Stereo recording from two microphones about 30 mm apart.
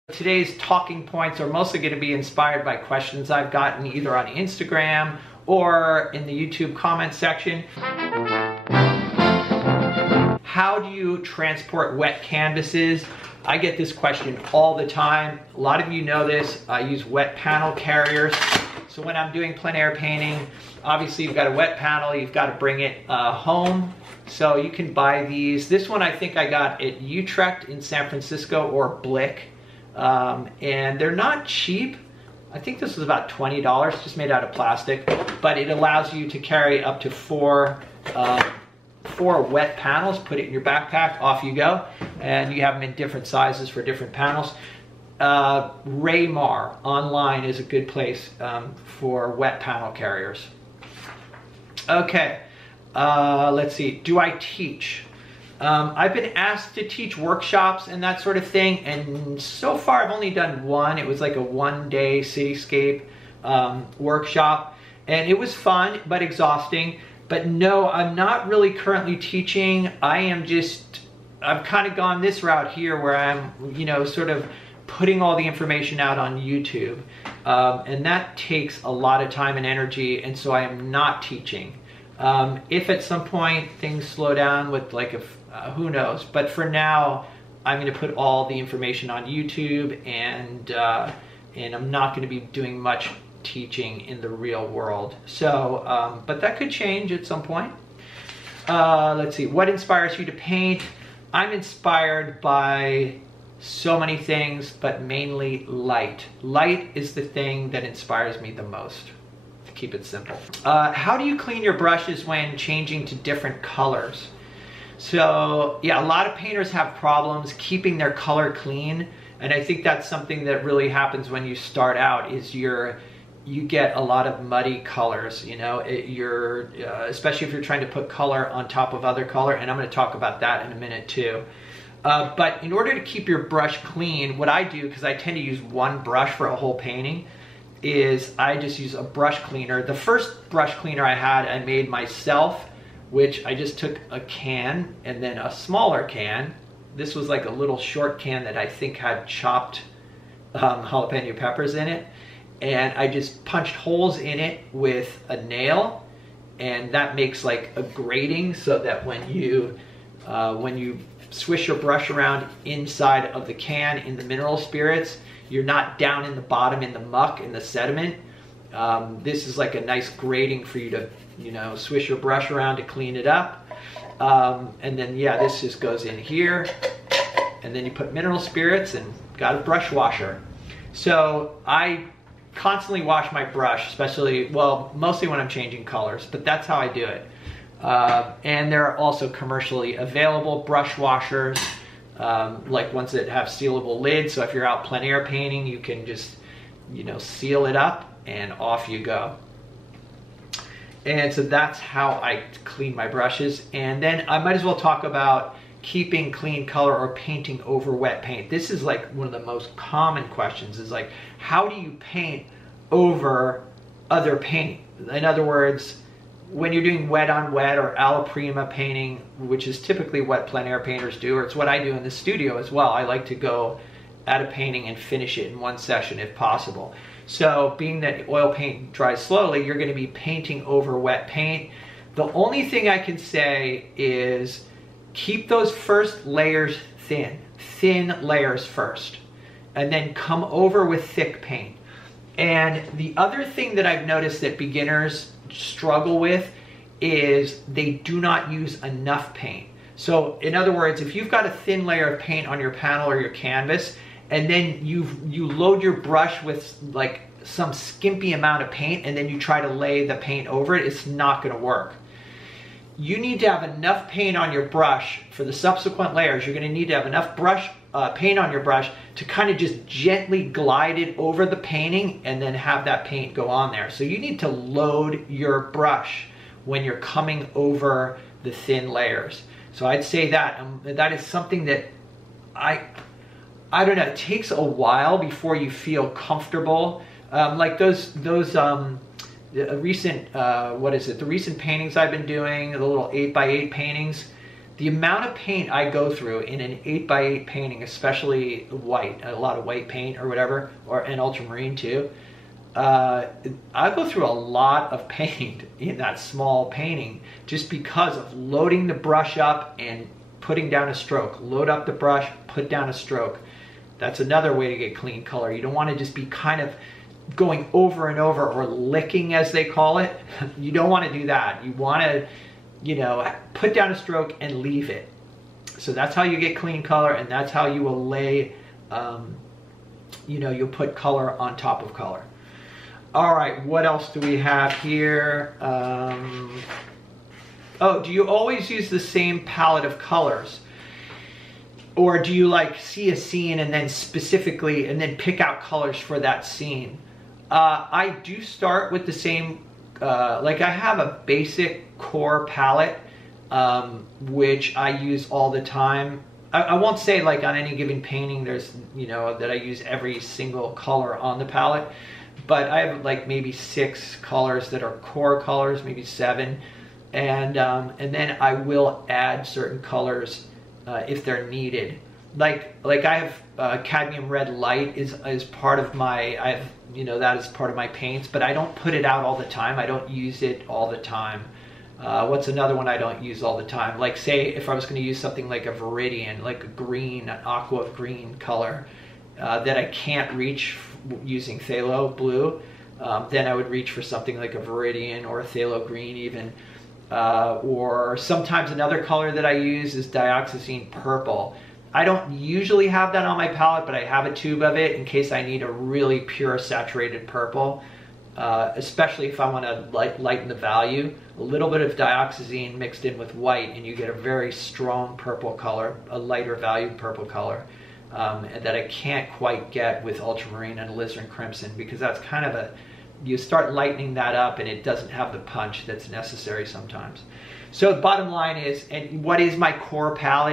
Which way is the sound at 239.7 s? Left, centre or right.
Centre.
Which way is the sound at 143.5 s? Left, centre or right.
Centre.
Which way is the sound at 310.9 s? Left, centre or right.
Centre.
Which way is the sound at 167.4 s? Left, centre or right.
Centre.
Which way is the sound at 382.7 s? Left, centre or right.
Centre.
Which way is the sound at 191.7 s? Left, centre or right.
Centre.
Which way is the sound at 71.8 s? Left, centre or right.
Centre.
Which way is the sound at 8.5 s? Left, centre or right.
Centre.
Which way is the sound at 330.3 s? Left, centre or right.
Centre.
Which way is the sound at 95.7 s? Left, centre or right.
Centre.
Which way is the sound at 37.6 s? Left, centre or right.
Centre.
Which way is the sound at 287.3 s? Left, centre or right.
Centre.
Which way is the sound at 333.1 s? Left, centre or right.
Centre.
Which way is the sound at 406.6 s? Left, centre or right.
Centre.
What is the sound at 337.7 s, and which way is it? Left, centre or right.
A man's voice, centre.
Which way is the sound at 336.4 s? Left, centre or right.
Centre.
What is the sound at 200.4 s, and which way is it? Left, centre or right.
Speech, centre.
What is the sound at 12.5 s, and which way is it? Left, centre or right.
Speech, centre.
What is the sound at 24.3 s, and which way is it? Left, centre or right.
Speech, centre.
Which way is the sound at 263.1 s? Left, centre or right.
Centre.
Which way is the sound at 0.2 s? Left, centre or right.
Centre.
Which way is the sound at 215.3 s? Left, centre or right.
Centre.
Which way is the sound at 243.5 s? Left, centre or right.
Centre.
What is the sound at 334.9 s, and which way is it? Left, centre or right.
A man's voice, centre.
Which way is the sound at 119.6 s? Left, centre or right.
Centre.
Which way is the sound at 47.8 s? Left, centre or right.
Centre.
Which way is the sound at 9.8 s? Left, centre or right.
Centre.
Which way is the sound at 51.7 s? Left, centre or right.
Centre.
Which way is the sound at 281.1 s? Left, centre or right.
Centre.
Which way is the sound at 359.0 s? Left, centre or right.
Centre.